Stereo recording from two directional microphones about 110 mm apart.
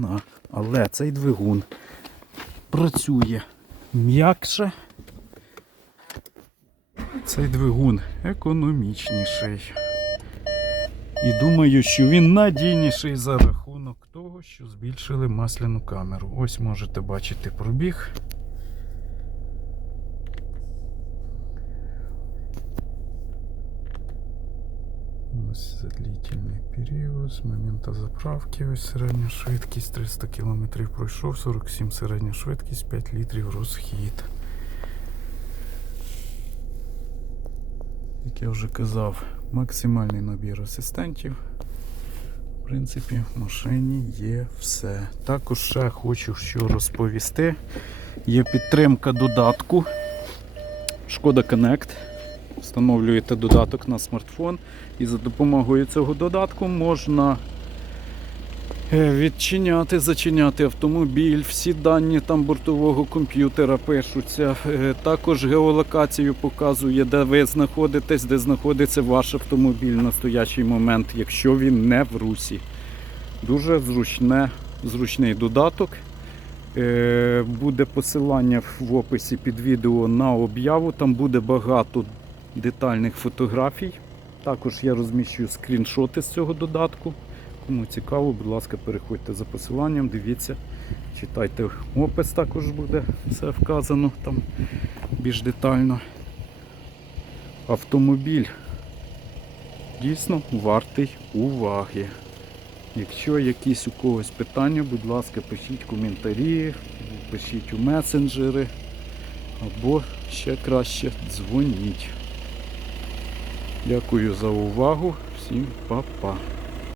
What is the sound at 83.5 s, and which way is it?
Speech, 15° left (ahead or behind).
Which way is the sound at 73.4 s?
30° left (ahead or behind).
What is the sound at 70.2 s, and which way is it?
Speech, 15° left (ahead or behind).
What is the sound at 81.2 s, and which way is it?
Speech, 5° left (ahead or behind).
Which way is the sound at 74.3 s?
10° left (ahead or behind).